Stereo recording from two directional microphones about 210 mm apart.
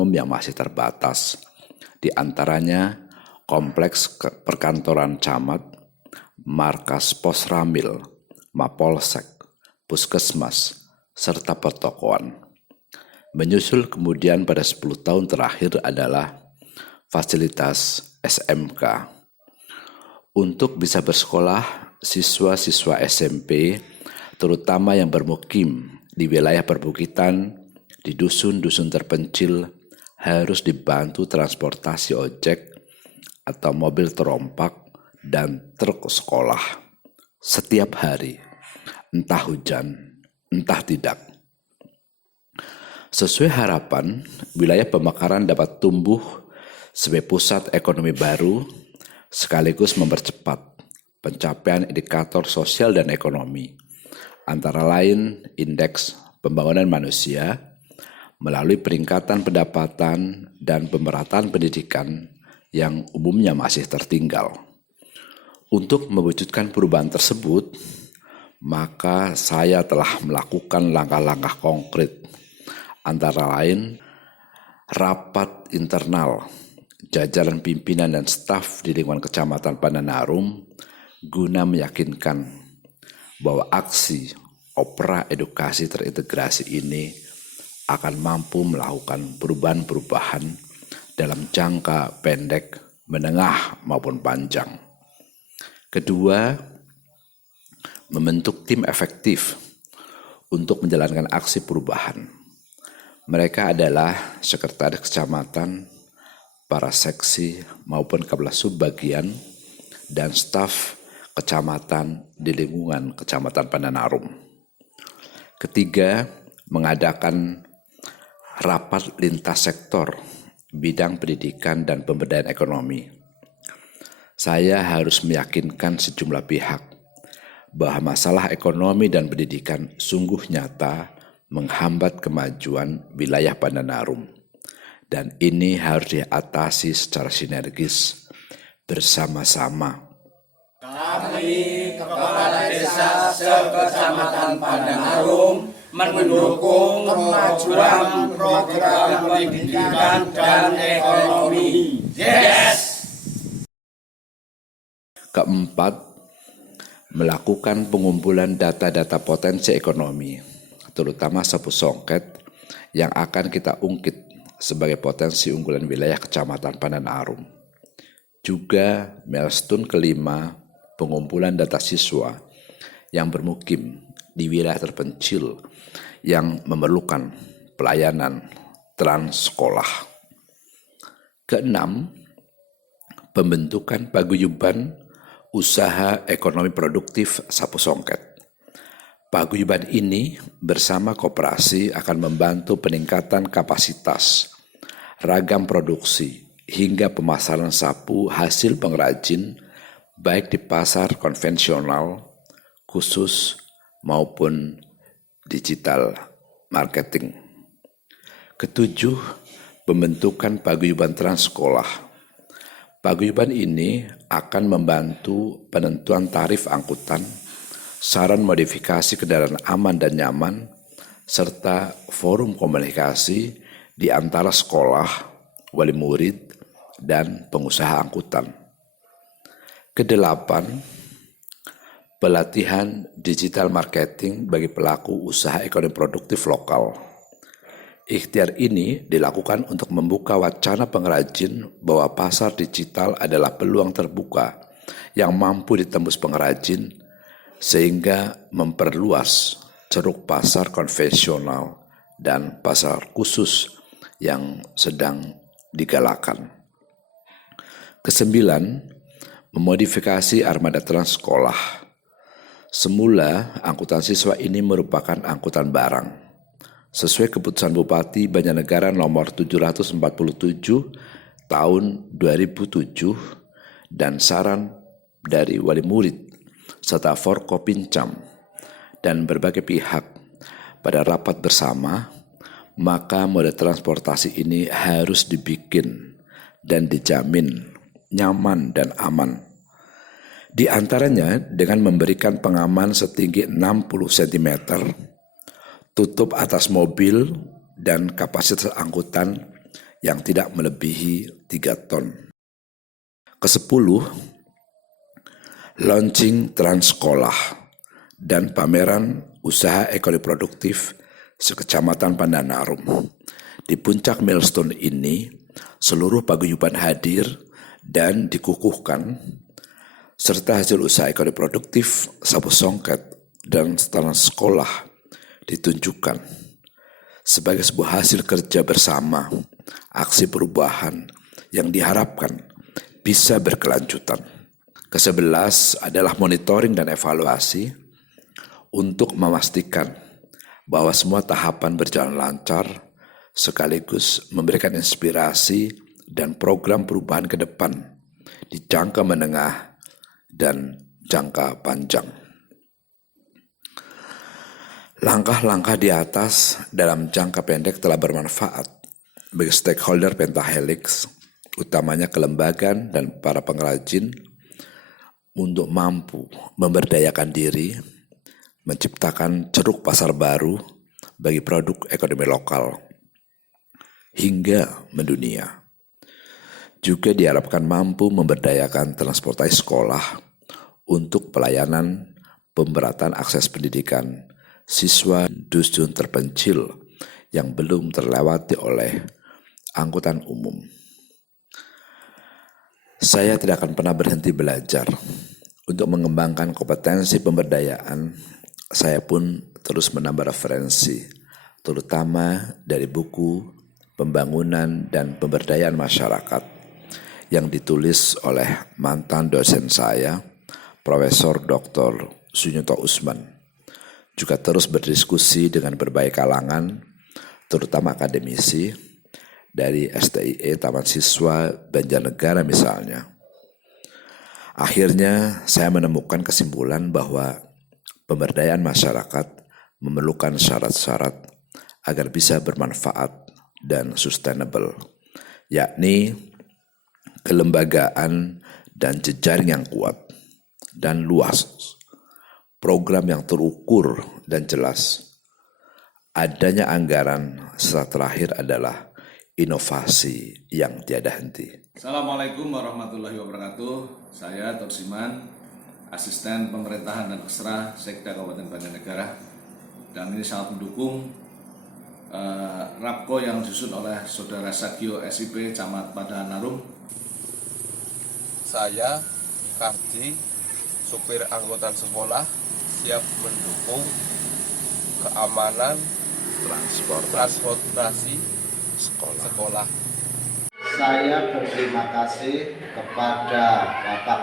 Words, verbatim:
yang masih terbatas. Di antaranya Kompleks Perkantoran Camat, Markas Pos Ramil, Mapolsek, Puskesmas, serta pertokoan. Menyusul kemudian pada sepuluh tahun terakhir adalah fasilitas S M K. Untuk bisa bersekolah, siswa-siswa S M P, terutama yang bermukim di wilayah perbukitan, di dusun-dusun terpencil, harus dibantu transportasi ojek atau mobil terompak dan truk sekolah setiap hari, entah hujan, entah tidak. Sesuai harapan, wilayah Pemekaran dapat tumbuh sebagai pusat ekonomi baru sekaligus mempercepat pencapaian indikator sosial dan ekonomi, antara lain indeks pembangunan manusia melalui peningkatan pendapatan dan pemerataan pendidikan yang umumnya masih tertinggal. Untuk mewujudkan perubahan tersebut, maka saya telah melakukan langkah-langkah konkret, antara lain rapat internal jajaran pimpinan dan staf di lingkungan Kecamatan Pandanarum guna meyakinkan bahwa aksi opera edukasi terintegrasi ini akan mampu melakukan perubahan-perubahan dalam jangka pendek, menengah maupun panjang. Kedua, membentuk tim efektif untuk menjalankan aksi perubahan. Mereka adalah sekretaris kecamatan, para seksi maupun kepala subbagian, dan staf kecamatan di lingkungan Kecamatan Pandanarum. Ketiga, mengadakan rapat lintas sektor bidang pendidikan dan pemberdayaan ekonomi. Saya harus meyakinkan sejumlah pihak bahwa masalah ekonomi dan pendidikan sungguh nyata menghambat kemajuan wilayah Pandanarum, dan ini harus diatasi secara sinergis bersama-sama. Kami, Kepala Desa se-Kecamatan Pandanarum, mendukung program-program pendidikan dan ekonomi. Yes! Keempat, melakukan pengumpulan data-data potensi ekonomi, terutama Sapu Songket yang akan kita ungkit sebagai potensi unggulan wilayah Kecamatan Pandanarum. Juga milestone kelima, pengumpulan data siswa yang bermukim di wilayah terpencil yang memerlukan pelayanan trans sekolah. Keenam, pembentukan paguyuban usaha ekonomi produktif Sapu Songket. Paguyuban ini bersama koperasi akan membantu peningkatan kapasitas, ragam produksi, hingga pemasaran sapu hasil pengrajin baik di pasar konvensional, khusus, maupun digital marketing. Ketujuh, pembentukan paguyuban transsekolah. Paguyuban ini akan membantu penentuan tarif angkutan, saran modifikasi kendaraan aman dan nyaman, serta forum komunikasi di antara sekolah, wali murid, dan pengusaha angkutan. Kedelapan, pelatihan digital marketing bagi pelaku usaha ekonomi produktif lokal. Ikhtiar ini dilakukan untuk membuka wacana pengrajin bahwa pasar digital adalah peluang terbuka yang mampu ditembus pengrajin, sehingga memperluas ceruk pasar konvensional dan pasar khusus yang sedang digalakan. Kesembilan, memodifikasi armada transsekolah. Semula, angkutan siswa ini merupakan angkutan barang. Sesuai keputusan Bupati Banjarnegara nomor tujuh ratus empat puluh tujuh tahun dua ribu tujuh dan saran dari wali murid serta Forkopincam dan berbagai pihak pada rapat bersama, maka moda transportasi ini harus dibikin dan dijamin nyaman dan aman. Di antaranya dengan memberikan pengaman setinggi enam puluh sentimeter, tutup atas mobil dan kapasitas angkutan yang tidak melebihi tiga ton. Kesepuluh, launching transsekolah dan pameran usaha ekonomi produktif sekecamatan Pandanarum. Di puncak milestone ini, seluruh paguyuban hadir dan dikukuhkan, serta hasil usaha ekonomi produktif Sabu Songket dan transsekolah ditunjukkan sebagai sebuah hasil kerja bersama, aksi perubahan yang diharapkan bisa berkelanjutan. Kesebelas adalah monitoring dan evaluasi untuk memastikan bahwa semua tahapan berjalan lancar sekaligus memberikan inspirasi dan program perubahan ke depan di jangka menengah dan jangka panjang. Langkah-langkah di atas dalam jangka pendek telah bermanfaat bagi stakeholder Pentahelix, utamanya kelembagaan dan para pengrajin, untuk mampu memberdayakan diri, menciptakan ceruk pasar baru bagi produk ekonomi lokal, hingga mendunia. Juga diharapkan mampu memberdayakan transportasi sekolah untuk pelayanan pemerataan akses pendidikan siswa dusun terpencil yang belum terlewati oleh angkutan umum. Saya tidak akan pernah berhenti belajar. Untuk mengembangkan kompetensi pemberdayaan, saya pun terus menambah referensi, terutama dari buku Pembangunan dan Pemberdayaan Masyarakat yang ditulis oleh mantan dosen saya, Profesor Doktor Sunyito Usman. Juga terus berdiskusi dengan berbagai kalangan, terutama akademisi, dari S T I E Taman Siswa Banjarnegara misalnya. Akhirnya saya menemukan kesimpulan bahwa pemberdayaan masyarakat memerlukan syarat-syarat agar bisa bermanfaat dan sustainable, yakni kelembagaan dan jejaring yang kuat dan luas, program yang terukur dan jelas, adanya anggaran, serta terakhir adalah inovasi yang tiada henti. Assalamualaikum warahmatullahi wabarakatuh. Saya Torsiman, Asisten Pemerintahan dan Kesra Sekda Kabupaten Banjarnegara, dan ini sangat mendukung uh, Rapko yang disusun oleh Saudara Sagio S I P Camat Pandanarum. Saya Kardi, supir angkutan sekolah, siap mendukung keamanan transportasi, transportasi sekolah. sekolah. Saya berterima kasih kepada Bapak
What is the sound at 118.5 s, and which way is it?
Speech, 40° left (ahead or behind).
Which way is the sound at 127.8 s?
40° left (ahead or behind).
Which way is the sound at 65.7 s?
40° left (ahead or behind).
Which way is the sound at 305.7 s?
40° left (ahead or behind).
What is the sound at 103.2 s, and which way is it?
Speech, 35° left (ahead or behind).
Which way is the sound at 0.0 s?
40° left (ahead or behind).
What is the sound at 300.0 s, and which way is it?
Speech, 35° left (ahead or behind).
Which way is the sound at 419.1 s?
30° left (ahead or behind).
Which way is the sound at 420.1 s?
30° left (ahead or behind).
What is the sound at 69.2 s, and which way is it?
Speech, 40° left (ahead or behind).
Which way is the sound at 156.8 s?
30° left (ahead or behind).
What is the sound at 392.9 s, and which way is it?
A man's voice, 30° left (ahead or behind).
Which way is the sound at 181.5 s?
30° left (ahead or behind).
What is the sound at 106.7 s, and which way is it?
Speech, 40° left (ahead or behind).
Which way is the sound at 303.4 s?
40° left (ahead or behind).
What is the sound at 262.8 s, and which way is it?
Speech, 40° left (ahead or behind).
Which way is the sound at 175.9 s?
40° left (ahead or behind).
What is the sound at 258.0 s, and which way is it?
Speech, 40° left (ahead or behind).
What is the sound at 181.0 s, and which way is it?
Whispering, 35° left (ahead or behind).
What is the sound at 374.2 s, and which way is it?
Speech, 35° left (ahead or behind).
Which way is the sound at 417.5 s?
35° left (ahead or behind).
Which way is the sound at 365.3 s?
40° left (ahead or behind).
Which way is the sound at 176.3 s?
40° left (ahead or behind).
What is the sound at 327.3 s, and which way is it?
Speech, 40° left (ahead or behind).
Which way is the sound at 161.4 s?
35° left (ahead or behind).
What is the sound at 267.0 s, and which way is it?
Speech, 40° left (ahead or behind).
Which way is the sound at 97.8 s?
40° left (ahead or behind).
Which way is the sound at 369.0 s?
40° left (ahead or behind).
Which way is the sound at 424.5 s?
35° left (ahead or behind).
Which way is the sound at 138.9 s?
40° left (ahead or behind).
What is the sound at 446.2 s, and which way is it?
Speech, 35° left (ahead or behind).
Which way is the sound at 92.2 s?
40° left (ahead or behind).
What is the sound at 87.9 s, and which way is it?
Speech, 45° left (ahead or behind).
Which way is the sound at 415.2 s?
40° left (ahead or behind).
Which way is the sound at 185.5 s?
35° left (ahead or behind).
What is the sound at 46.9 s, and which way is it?
Speech, 40° left (ahead or behind).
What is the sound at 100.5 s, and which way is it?
Speech, 35° left (ahead or behind).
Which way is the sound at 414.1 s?
40° left (ahead or behind).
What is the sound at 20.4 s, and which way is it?
Speech, 40° left (ahead or behind).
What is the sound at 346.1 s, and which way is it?
Speech, 40° left (ahead or behind).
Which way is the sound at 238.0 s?
30° left (ahead or behind).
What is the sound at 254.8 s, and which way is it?
Speech, 35° left (ahead or behind).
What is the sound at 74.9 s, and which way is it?
Speech, 40° left (ahead or behind).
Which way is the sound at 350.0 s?
35° left (ahead or behind).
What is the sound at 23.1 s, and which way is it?
Speech, 45° left (ahead or behind).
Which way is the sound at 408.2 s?
40° left (ahead or behind).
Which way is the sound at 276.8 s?
40° left (ahead or behind).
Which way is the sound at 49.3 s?
45° left (ahead or behind).